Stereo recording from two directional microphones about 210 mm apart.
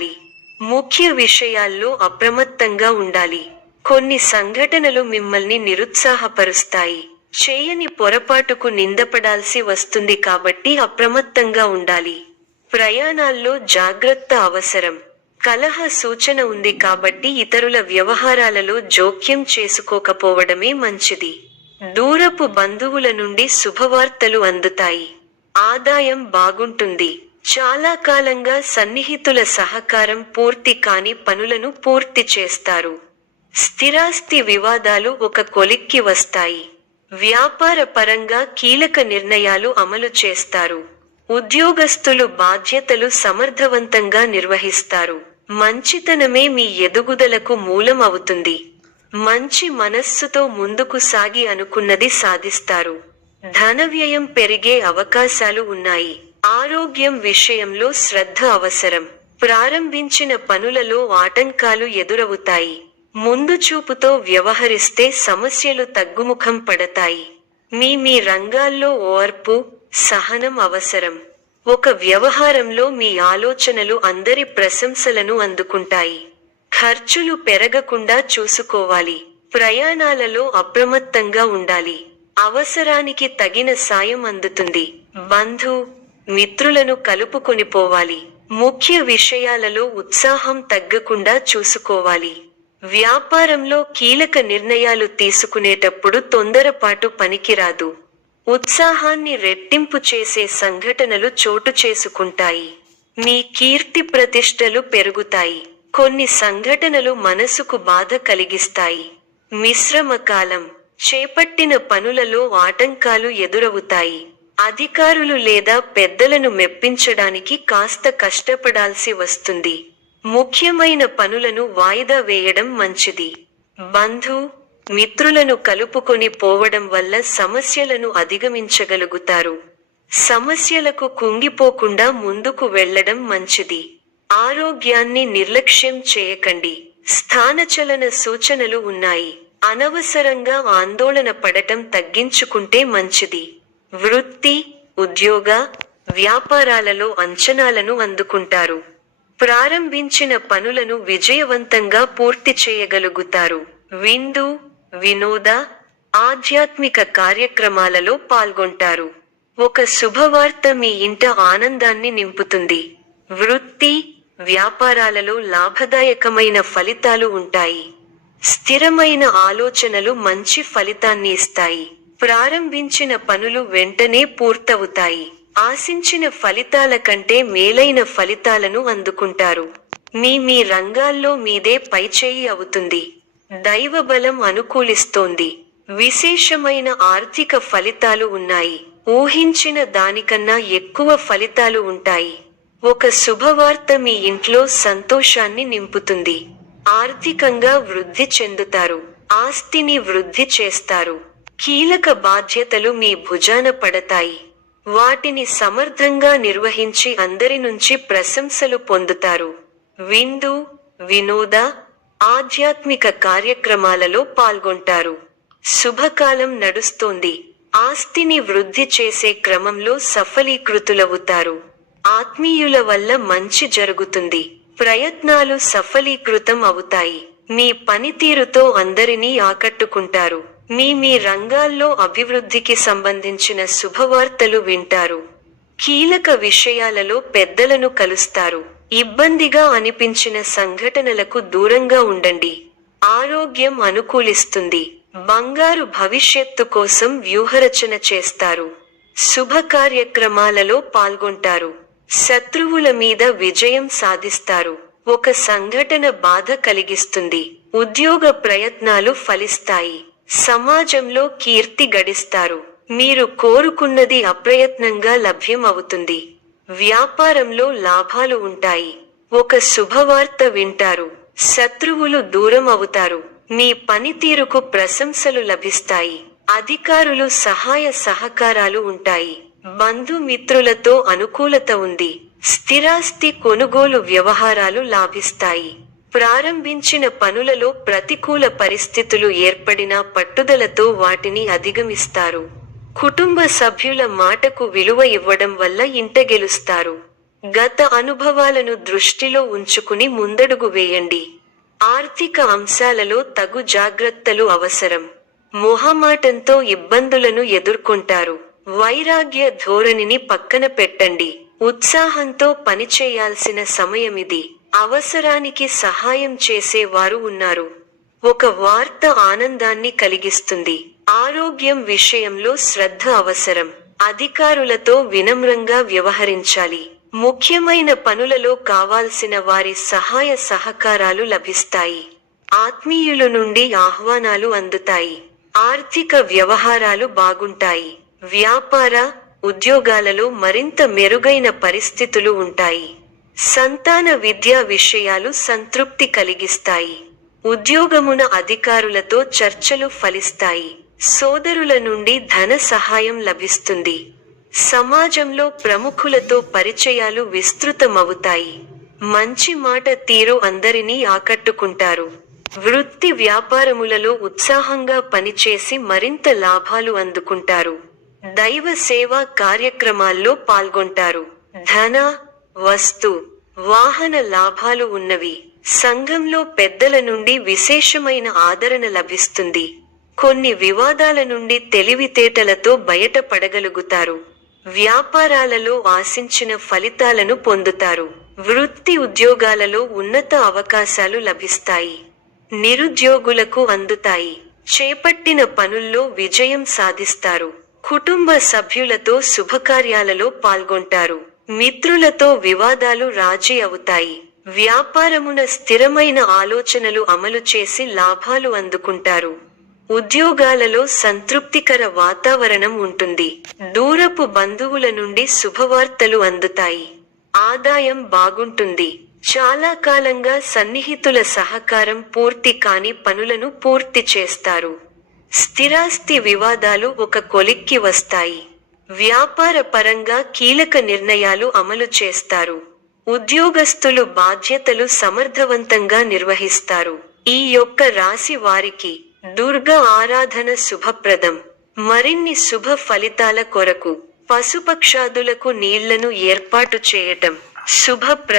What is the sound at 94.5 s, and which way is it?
A woman's voice, 45° left (ahead or behind).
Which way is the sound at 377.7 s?
45° left (ahead or behind).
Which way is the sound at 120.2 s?
45° left (ahead or behind).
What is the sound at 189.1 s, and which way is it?
A woman's voice, 50° left (ahead or behind).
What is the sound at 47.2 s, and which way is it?
A woman's voice, 45° left (ahead or behind).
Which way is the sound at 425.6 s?
45° left (ahead or behind).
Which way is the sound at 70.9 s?
45° left (ahead or behind).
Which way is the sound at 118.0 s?
45° left (ahead or behind).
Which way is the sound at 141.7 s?
50° left (ahead or behind).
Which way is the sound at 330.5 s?
50° left (ahead or behind).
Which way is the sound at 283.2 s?
50° left (ahead or behind).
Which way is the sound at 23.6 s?
45° left (ahead or behind).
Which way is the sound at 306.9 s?
50° left (ahead or behind).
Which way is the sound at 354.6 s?
45° left (ahead or behind).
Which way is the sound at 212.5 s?
50° left (ahead or behind).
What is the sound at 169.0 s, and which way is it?
A woman's voice, 45° left (ahead or behind).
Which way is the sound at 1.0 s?
45° left (ahead or behind).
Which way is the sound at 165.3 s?
40° left (ahead or behind).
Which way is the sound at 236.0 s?
50° left (ahead or behind).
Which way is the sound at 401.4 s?
45° left (ahead or behind).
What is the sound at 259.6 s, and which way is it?
A woman's voice, 45° left (ahead or behind).